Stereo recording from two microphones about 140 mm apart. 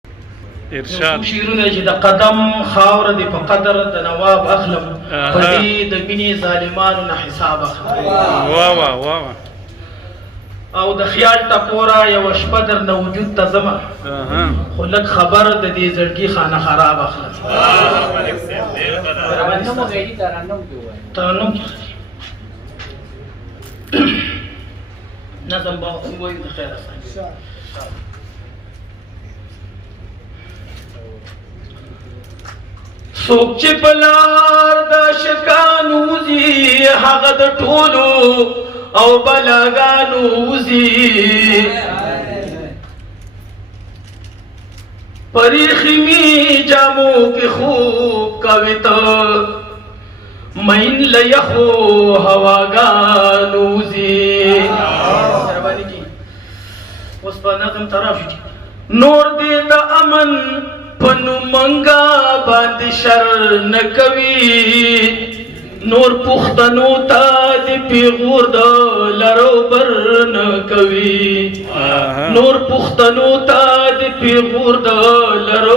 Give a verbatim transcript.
ارشاد شیرونه چې د قدم خاور دی په قدر د نواب اخلم په دې د بني ظالمانو نه حساب اخلم وا وا وا او د خیال ټکورا یو شپه در نه وجود ته زما خو لږ خبر د دې زړګي خانه خراب اخلم ترنم نظم با وایي د خیر څوک چې پلار د شکانو زی هغه د ټولو او بلاګانو زی پریخمی جامو کې خوب کوي ته مین لیخو هواګانو زی اوس په نظم طرف نور دې د امن پنو منگا باندې شر نکوي نور پختنو تا دی پیغور د لرو بر نکوي نور پختنو تا دی پیغور د لرو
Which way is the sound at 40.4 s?
25° left (ahead or behind).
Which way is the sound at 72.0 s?
25° left (ahead or behind).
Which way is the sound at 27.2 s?
40° right (ahead or behind).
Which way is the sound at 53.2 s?
25° left (ahead or behind).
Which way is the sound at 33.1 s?
25° left (ahead or behind).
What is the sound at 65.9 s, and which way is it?
Chant, 45° left (ahead or behind).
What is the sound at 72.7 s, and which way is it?
Chant, 45° left (ahead or behind).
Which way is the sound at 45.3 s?
25° left (ahead or behind).